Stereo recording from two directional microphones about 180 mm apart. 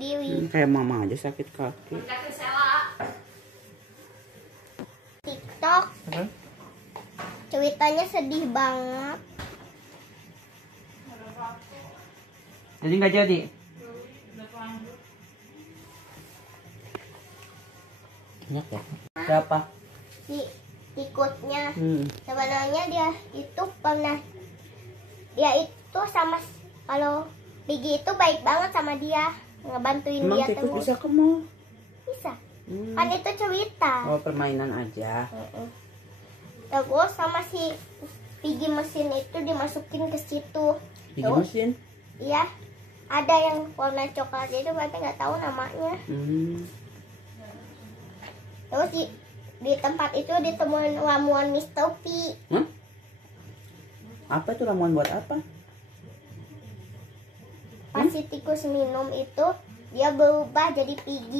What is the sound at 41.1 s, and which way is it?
Speech, 25° left (ahead or behind).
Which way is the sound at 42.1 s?
10° left (ahead or behind).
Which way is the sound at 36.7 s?
5° left (ahead or behind).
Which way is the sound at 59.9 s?
15° left (ahead or behind).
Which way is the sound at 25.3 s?
10° left (ahead or behind).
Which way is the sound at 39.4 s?
15° left (ahead or behind).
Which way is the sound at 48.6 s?
10° left (ahead or behind).